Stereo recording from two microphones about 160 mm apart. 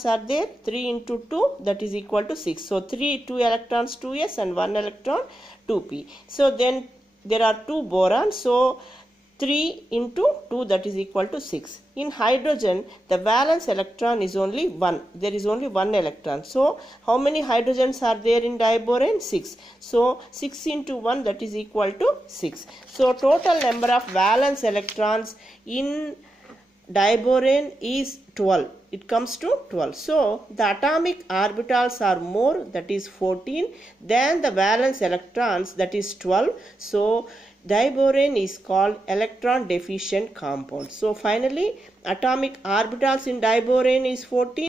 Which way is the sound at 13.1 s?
Centre (ahead or behind).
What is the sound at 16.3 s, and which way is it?
A woman's voice, centre (ahead or behind).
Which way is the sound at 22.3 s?
Centre (ahead or behind).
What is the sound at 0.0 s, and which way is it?
A woman's voice, 5° right (ahead or behind).